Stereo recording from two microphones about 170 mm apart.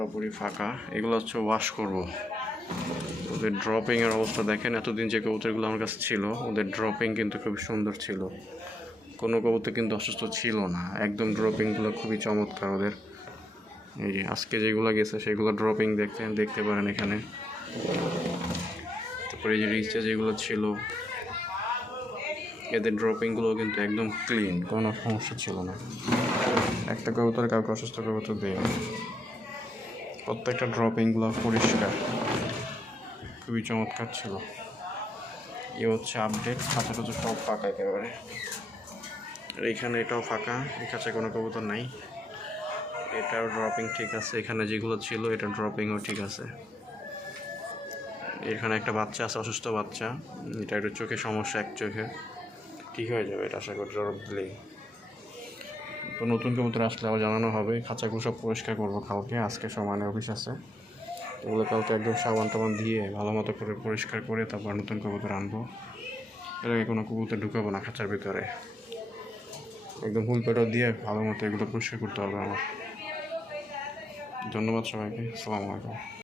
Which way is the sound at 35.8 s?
10° right (ahead or behind).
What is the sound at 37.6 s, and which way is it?
Speech, 10° left (ahead or behind).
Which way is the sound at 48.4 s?
Centre (ahead or behind).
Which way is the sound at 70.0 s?
20° right (ahead or behind).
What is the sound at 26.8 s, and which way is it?
Speech, 15° right (ahead or behind).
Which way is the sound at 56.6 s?
25° right (ahead or behind).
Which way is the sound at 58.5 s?
Centre (ahead or behind).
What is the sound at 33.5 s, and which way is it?
Speech, 10° right (ahead or behind).